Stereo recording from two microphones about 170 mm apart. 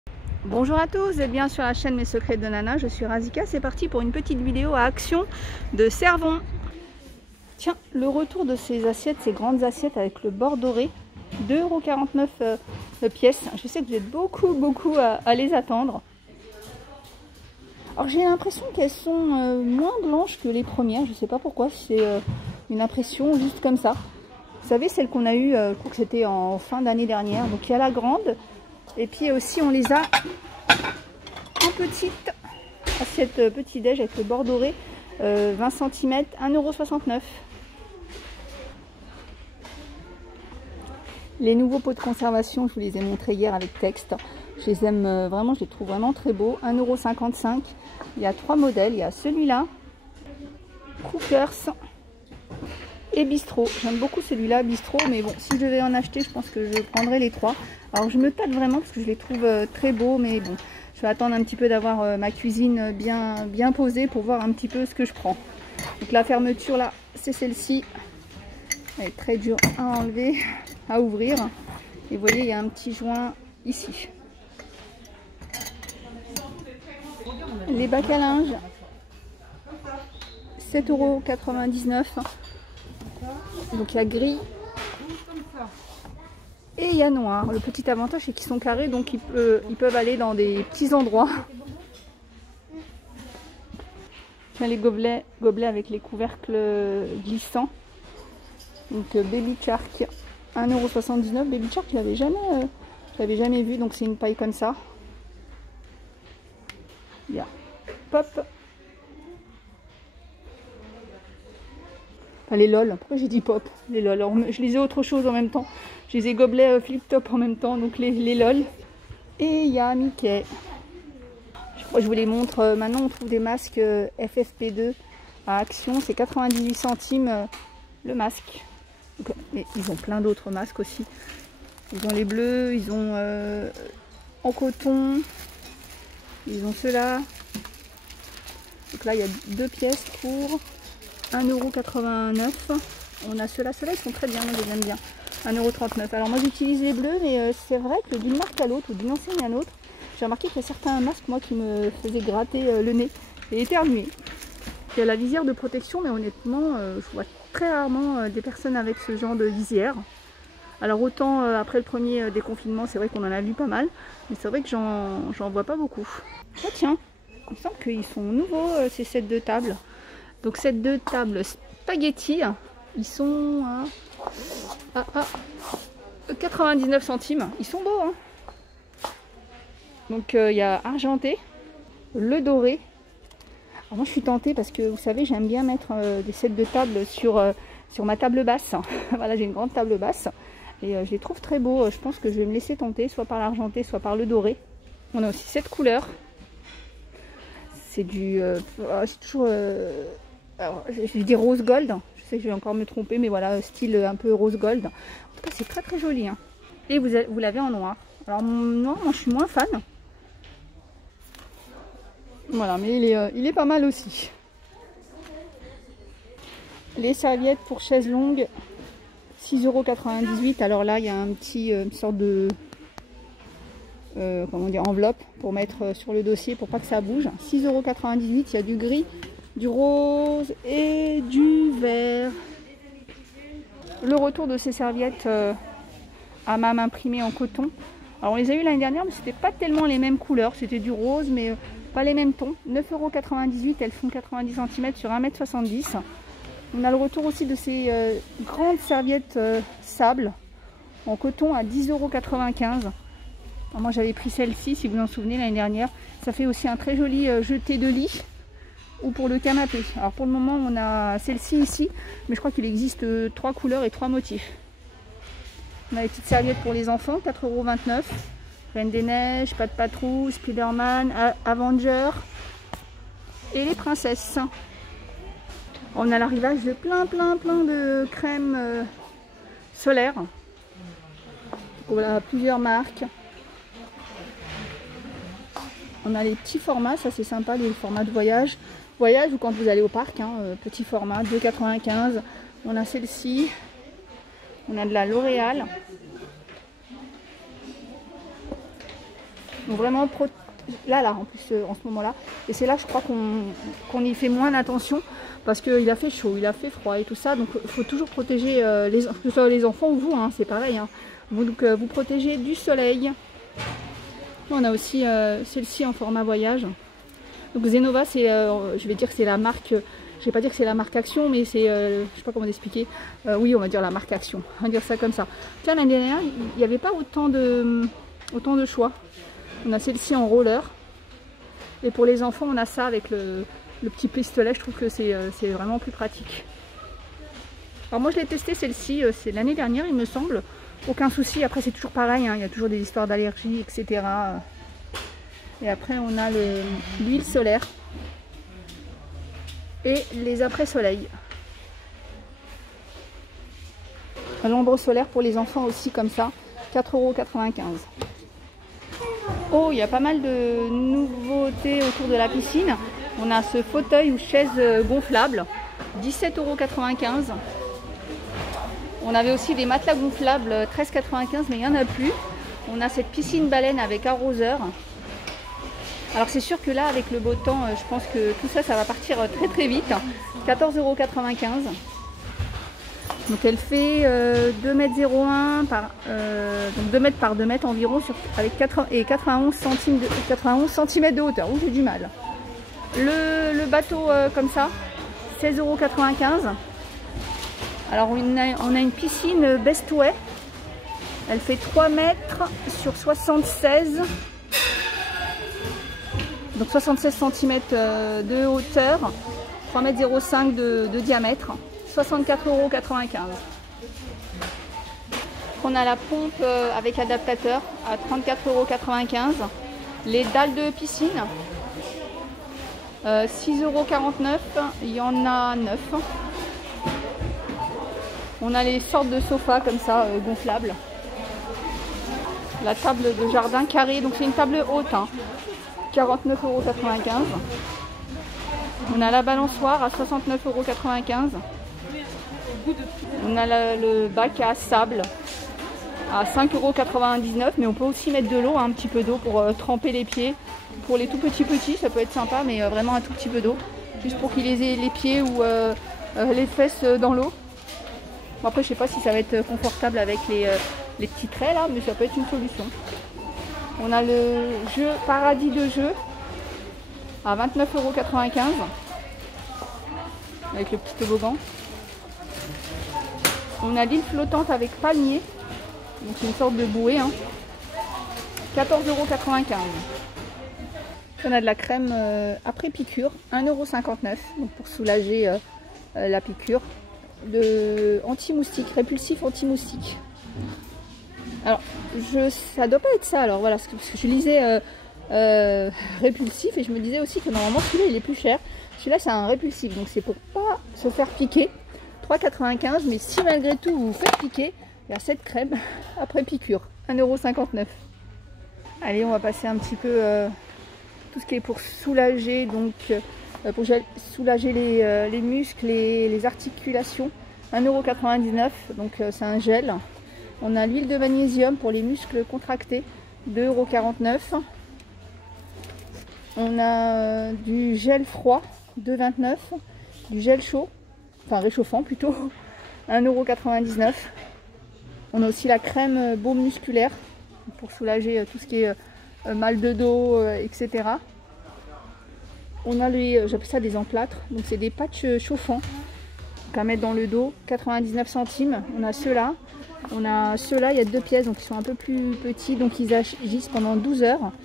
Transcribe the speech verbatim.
Bonjour à tous, vous êtes bien sur la chaîne Mes Secrets de Nana, je suis Razika, c'est parti pour une petite vidéo à action de cervon. Tiens, le retour de ces assiettes, ces grandes assiettes avec le bord doré, deux euros quarante-neuf euh, pièce. Je sais que vous êtes beaucoup, beaucoup à, à les attendre. Alors j'ai l'impression qu'elles sont euh, moins blanches que les premières, je sais pas pourquoi, c'est euh, une impression juste comme ça. Vous savez, celle qu'on a eue, euh, je crois que c'était en fin d'année dernière, donc il y a la grande. Et puis aussi on les a en petite assiette petit déj avec le bord doré, euh, vingt centimètres, un euro soixante-neuf. Les nouveaux pots de conservation, je vous les ai montrés hier avec texte. Je les aime euh, vraiment, je les trouve vraiment très beaux. un euro cinquante-cinq. Il y a trois modèles. Il y a celui-là, Cookers et Bistrot. J'aime beaucoup celui-là, Bistrot, mais bon, si je devais en acheter, je pense que je prendrais les trois. Alors je me tâte vraiment parce que je les trouve euh, très beaux, mais bon, je vais attendre un petit peu d'avoir euh, ma cuisine bien, bien posée pour voir un petit peu ce que je prends. Donc la fermeture là, c'est celle-ci. Elle est très dure à enlever, à ouvrir. Et vous voyez, il y a un petit joint ici. Les bacs à linge, sept euros quatre-vingt-dix-neuf. Donc il y a gris et il y a noir. Le petit avantage c'est qu'ils sont carrés, donc ils, peut, ils peuvent aller dans des petits endroits. Il y a les gobelets, gobelets avec les couvercles glissants. Donc Baby Shark, un euro soixante-dix-neuf. Baby Shark, je l'avais jamais, euh, je l'avais jamais vu, donc c'est une paille comme ça. Il y a Pop. Enfin, les lol, pourquoi j'ai dit Pop? Les lol, alors, je lisais autre chose en même temps. Je lisais gobelets euh, flip top en même temps, donc les, les lol. Et il y a Mickey. Je crois que je vous les montre. Euh, maintenant, on trouve des masques euh, F F P deux à Action. C'est quatre-vingt-dix-huit centimes euh, le masque. Donc, mais ils ont plein d'autres masques aussi. Ils ont les bleus, ils ont euh, en coton. Ils ont ceux-là. Donc là, il y a deux pièces pour un euro quatre-vingt-neuf. On a ceux-là, ceux-là ils sont très bien, moi je les aime bien. un euro trente-neuf. Alors moi j'utilise les bleus, mais euh, c'est vrai que d'une marque à l'autre ou d'une enseigne à l'autre, j'ai remarqué qu'il y a certains masques moi qui me faisaient gratter euh, le nez et éternuer. Il y a la visière de protection, mais honnêtement euh, je vois très rarement euh, des personnes avec ce genre de visière. Alors autant euh, après le premier euh, déconfinement, c'est vrai qu'on en a vu pas mal, mais c'est vrai que j'en j'en vois pas beaucoup. Ah tiens, il me semble qu'ils sont nouveaux euh, ces sets de table. Donc ces deux tables spaghetti, ils sont à, à, à quatre-vingt-dix-neuf centimes. Ils sont beaux, hein. Donc il euh, y a argenté, le doré. Alors moi je suis tentée parce que vous savez, j'aime bien mettre euh, des sets de table sur, euh, sur ma table basse. Voilà, j'ai une grande table basse et euh, je les trouve très beaux. Je pense que je vais me laisser tenter, soit par l'argenté, soit par le doré. On a aussi cette couleur. C'est du... Euh, c'est toujours... Euh, alors, je vais dire rose gold. Je sais que je vais encore me tromper, mais voilà, style un peu rose gold. En tout cas, c'est très très joli. Hein. Et vous, vous l'avez en noir. Alors, noir, moi, je suis moins fan. Voilà, mais il est, euh, il est pas mal aussi. Les serviettes pour chaises longues, six euros quatre-vingt-dix-huit. Alors là, il y a un petit, euh, une sorte de... Euh, comment dire, enveloppe pour mettre sur le dossier pour pas que ça bouge. six euros quatre-vingt-dix-huit. Il y a du gris, du rose et du vert. Le retour de ces serviettes euh, à ma main imprimées en coton. Alors on les a eu l'année dernière, mais c'était pas tellement les mêmes couleurs. C'était du rose, mais euh, pas les mêmes tons. neuf euros quatre-vingt-dix-huit. Elles font quatre-vingt-dix centimètres sur un mètre soixante-dix. On a le retour aussi de ces euh, grandes serviettes euh, sable en coton à dix euros quatre-vingt-quinze. Alors moi j'avais pris celle-ci, si vous vous en souvenez, l'année dernière. Ça fait aussi un très joli euh, jeté de lit ou pour le canapé. Alors pour le moment on a celle-ci ici, mais je crois qu'il existe euh, trois couleurs et trois motifs. On a les petites serviettes pour les enfants, quatre euros vingt-neuf. Reine des Neiges, Pat' Patrouille, Spider-Man, Avenger et les princesses. On a l'arrivage de plein plein plein de crèmes euh, solaire. Voilà, plusieurs marques. On a les petits formats, ça c'est sympa, les formats de voyage. Voyage ou quand vous allez au parc, hein, euh, petit format, deux quatre-vingt-quinze. On a celle-ci. On a de la L'Oréal. Donc vraiment, pro... là, là, en plus, euh, en ce moment-là. Et c'est là, je crois qu'on qu'on y fait moins d'attention parce qu'il a fait chaud, il a fait froid et tout ça. Donc, il faut toujours protéger, euh, les... que ce soit les enfants ou vous, hein, c'est pareil. Hein. Vous, donc, euh, vous protégez du soleil. On a aussi euh, celle-ci en format voyage. Donc Zenova, c'est, euh, je vais dire que c'est la marque, je vais pas dire que c'est la marque Action, mais c'est, euh, je sais pas comment expliquer. Euh, oui, on va dire la marque Action. On va dire ça comme ça. Tiens, l'année dernière, il n'y avait pas autant de, autant de choix. On a celle-ci en roller. Et pour les enfants, on a ça avec le, le petit pistolet. Je trouve que c'est euh, c'est vraiment plus pratique. Alors moi, je l'ai testé celle-ci, euh, c'est l'année dernière, il me semble. Aucun souci. Après, c'est toujours pareil. Hein, il y a toujours des histoires d'allergie, et cetera. Et après, on a l'huile solaire et les après-soleil. L'ombre solaire pour les enfants aussi, comme ça, quatre euros quatre-vingt-quinze. Oh, il y a pas mal de nouveautés autour de la piscine. On a ce fauteuil ou chaise gonflable, dix-sept euros quatre-vingt-quinze. On avait aussi des matelas gonflables, treize quatre-vingt-quinze, mais il n'y en a plus. On a cette piscine baleine avec arroseur. Alors c'est sûr que là, avec le beau temps, je pense que tout ça, ça va partir très très vite. quatorze euros quatre-vingt-quinze. Donc elle fait euh, deux mètres zéro un par euh, donc deux mètres par deux mètres environ sur, avec quatre, et quatre-vingt-onze centimètres de hauteur. Ouh, j'ai du mal. Le, le bateau euh, comme ça, seize euros quatre-vingt-quinze. Alors on a, on a une piscine Bestway. Elle fait trois mètres sur soixante-seize. Donc soixante-seize centimètres de hauteur, trois mètres zéro cinq de, de diamètre, soixante-quatre euros quatre-vingt-quinze. On a la pompe avec adaptateur à trente-quatre euros quatre-vingt-quinze. Les dalles de piscine, euh, six euros quarante-neuf, il y en a neuf. On a les sortes de sofas comme ça, euh, gonflables. La table de jardin carrée, donc c'est une table haute. Hein. quarante-neuf euros quatre-vingt-quinze. On a la balançoire à soixante-neuf euros quatre-vingt-quinze. On a la, le bac à sable à cinq euros quatre-vingt-dix-neuf, mais on peut aussi mettre de l'eau, hein, un petit peu d'eau pour euh, tremper les pieds. Pour les tout petits petits, ça peut être sympa, mais euh, vraiment un tout petit peu d'eau, juste pour qu'ils aient les pieds ou euh, euh, les fesses dans l'eau. Bon, après, je sais pas si ça va être confortable avec les, euh, les petits traits là, mais ça peut être une solution. On a le jeu paradis de jeu à vingt-neuf euros quatre-vingt-quinze avec le petit toboggan. On a l'île flottante avec palmier, donc c'est une sorte de bouée, hein. quatorze euros quatre-vingt-quinze. On a de la crème euh, après piqûre, un euro cinquante-neuf, donc pour soulager euh, euh, la piqûre. De anti-moustique, répulsif anti-moustique. Alors, je, ça doit pas être ça. Alors voilà, parce que, parce que je lisais euh, euh, répulsif et je me disais aussi que normalement celui-là il est plus cher. Celui-là c'est un répulsif, donc c'est pour pas se faire piquer. trois euros quatre-vingt-quinze, mais si malgré tout vous vous faites piquer, il y a cette crème après piqûre, un euro cinquante-neuf. Allez, on va passer un petit peu euh, tout ce qui est pour soulager, donc euh, pour soulager les, euh, les muscles et les articulations. un euro quatre-vingt-dix-neuf, donc euh, c'est un gel. On a l'huile de magnésium pour les muscles contractés, deux euros quarante-neuf. On a euh, du gel froid, deux euros vingt-neuf. Du gel chaud, enfin réchauffant plutôt, un euro quatre-vingt-dix-neuf. On a aussi la crème baume musculaire pour soulager tout ce qui est euh, mal de dos, euh, et cetera. On a les, j'appelle ça des emplâtres, donc c'est des patchs chauffants à mettre dans le dos, quatre-vingt-dix-neuf centimes. On a ceux-là, on a ceux-là, il y a deux pièces, donc ils sont un peu plus petits, donc ils agissent pendant douze heures.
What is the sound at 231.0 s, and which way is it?
Speech, 35° left (ahead or behind).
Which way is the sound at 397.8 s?
5° left (ahead or behind).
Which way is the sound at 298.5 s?
10° left (ahead or behind).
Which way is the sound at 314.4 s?
30° left (ahead or behind).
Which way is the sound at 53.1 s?
5° left (ahead or behind).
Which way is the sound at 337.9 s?
10° left (ahead or behind).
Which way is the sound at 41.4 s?
15° left (ahead or behind).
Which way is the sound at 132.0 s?
20° left (ahead or behind).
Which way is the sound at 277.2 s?
20° left (ahead or behind).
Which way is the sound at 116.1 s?
5° left (ahead or behind).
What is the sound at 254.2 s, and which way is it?
Speech, 10° left (ahead or behind).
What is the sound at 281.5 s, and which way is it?
Speech, 20° left (ahead or behind).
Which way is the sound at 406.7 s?
20° left (ahead or behind).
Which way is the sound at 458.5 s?
10° left (ahead or behind).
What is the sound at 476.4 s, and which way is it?
A woman's voice, 10° left (ahead or behind).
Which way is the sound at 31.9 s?
15° left (ahead or behind).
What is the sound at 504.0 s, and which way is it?
Speech, 10° left (ahead or behind).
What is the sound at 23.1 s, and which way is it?
Speech, 25° left (ahead or behind).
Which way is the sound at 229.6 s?
30° left (ahead or behind).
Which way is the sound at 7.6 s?
Centre (ahead or behind).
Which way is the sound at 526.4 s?
25° left (ahead or behind).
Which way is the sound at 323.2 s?
15° left (ahead or behind).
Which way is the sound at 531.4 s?
25° left (ahead or behind).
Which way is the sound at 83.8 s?
20° left (ahead or behind).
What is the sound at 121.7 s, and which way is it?
Speech, 10° left (ahead or behind).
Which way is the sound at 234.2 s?
10° left (ahead or behind).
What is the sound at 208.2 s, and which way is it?
Speech, 20° left (ahead or behind).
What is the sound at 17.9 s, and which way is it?
Speech, 20° left (ahead or behind).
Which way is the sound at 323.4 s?
20° left (ahead or behind).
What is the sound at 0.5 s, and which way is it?
Speech, centre (ahead or behind).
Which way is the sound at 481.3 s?
10° left (ahead or behind).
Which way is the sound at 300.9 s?
20° left (ahead or behind).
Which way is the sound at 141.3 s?
25° left (ahead or behind).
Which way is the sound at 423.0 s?
5° left (ahead or behind).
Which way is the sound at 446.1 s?
10° left (ahead or behind).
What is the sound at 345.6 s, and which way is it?
Speech, 20° left (ahead or behind).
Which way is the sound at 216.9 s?
20° left (ahead or behind).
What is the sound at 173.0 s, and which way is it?
Speech, 20° right (ahead or behind).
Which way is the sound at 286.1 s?
25° left (ahead or behind).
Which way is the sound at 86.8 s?
20° left (ahead or behind).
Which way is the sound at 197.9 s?
15° left (ahead or behind).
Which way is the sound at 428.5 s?
5° left (ahead or behind).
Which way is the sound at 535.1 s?
25° left (ahead or behind).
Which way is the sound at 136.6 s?
15° left (ahead or behind).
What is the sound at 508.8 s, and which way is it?
A woman's voice, 10° left (ahead or behind).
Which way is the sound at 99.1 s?
15° left (ahead or behind).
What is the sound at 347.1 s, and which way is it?
Speech, 25° left (ahead or behind).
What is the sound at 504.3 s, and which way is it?
Speech, 25° left (ahead or behind).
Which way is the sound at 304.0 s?
5° left (ahead or behind).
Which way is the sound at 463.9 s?
15° left (ahead or behind).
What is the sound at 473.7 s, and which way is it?
A woman's voice, 5° left (ahead or behind).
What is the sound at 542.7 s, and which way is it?
Speech, 25° left (ahead or behind).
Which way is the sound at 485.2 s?
20° left (ahead or behind).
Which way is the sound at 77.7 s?
15° left (ahead or behind).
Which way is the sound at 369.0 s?
5° right (ahead or behind).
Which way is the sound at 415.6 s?
5° right (ahead or behind).